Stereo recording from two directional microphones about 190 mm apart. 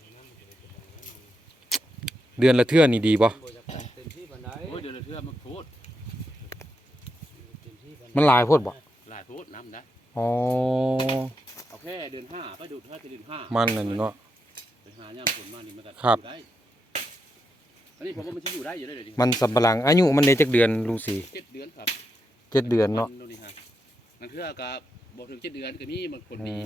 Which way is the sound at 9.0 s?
40° left (ahead or behind).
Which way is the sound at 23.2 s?
60° left (ahead or behind).